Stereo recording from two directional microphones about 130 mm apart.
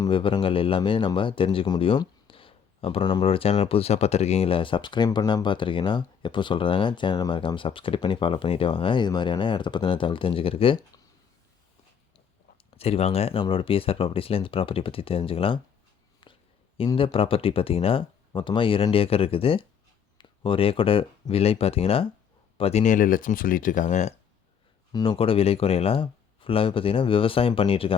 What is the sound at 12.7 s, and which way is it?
Speech, 50° left (ahead or behind).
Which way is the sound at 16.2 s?
40° left (ahead or behind).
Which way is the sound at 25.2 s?
45° left (ahead or behind).